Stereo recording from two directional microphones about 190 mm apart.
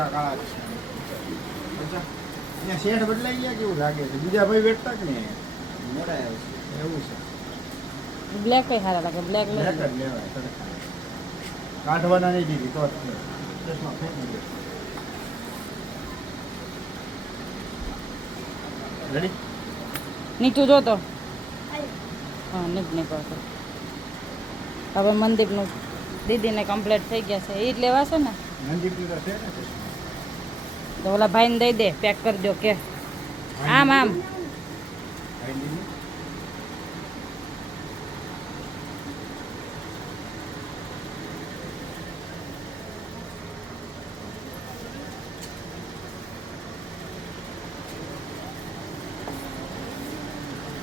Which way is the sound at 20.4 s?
5° left (ahead or behind).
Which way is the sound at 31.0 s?
10° left (ahead or behind).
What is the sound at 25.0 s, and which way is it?
Speech, 20° left (ahead or behind).